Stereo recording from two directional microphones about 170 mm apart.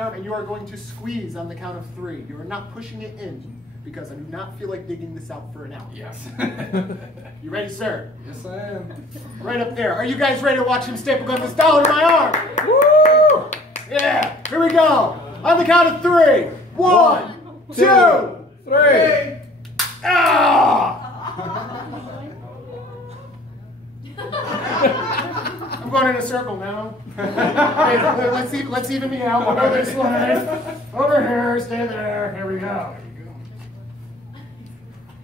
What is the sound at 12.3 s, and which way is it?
Speech, 40° left (ahead or behind).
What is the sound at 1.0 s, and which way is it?
A woman's voice, centre (ahead or behind).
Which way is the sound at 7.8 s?
5° left (ahead or behind).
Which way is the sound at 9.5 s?
Centre (ahead or behind).